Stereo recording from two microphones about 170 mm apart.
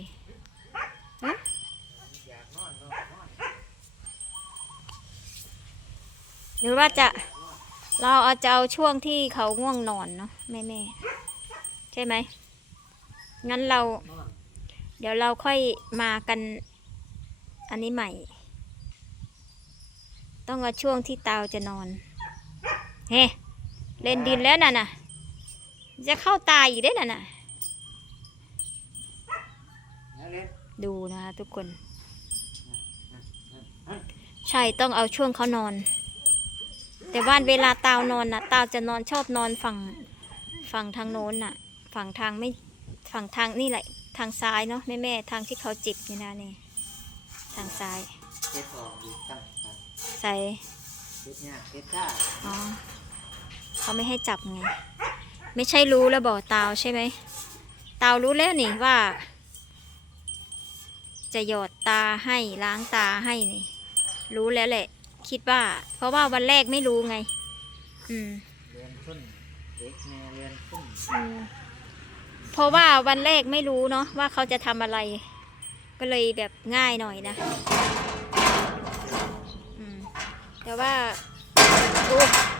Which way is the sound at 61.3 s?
Centre (ahead or behind).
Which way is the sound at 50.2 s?
Centre (ahead or behind).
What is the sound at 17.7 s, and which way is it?
Speech, centre (ahead or behind).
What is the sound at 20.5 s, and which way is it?
Speech, 15° right (ahead or behind).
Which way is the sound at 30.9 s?
5° left (ahead or behind).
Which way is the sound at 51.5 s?
5° left (ahead or behind).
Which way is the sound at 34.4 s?
5° right (ahead or behind).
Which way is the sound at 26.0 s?
5° right (ahead or behind).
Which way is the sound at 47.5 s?
5° left (ahead or behind).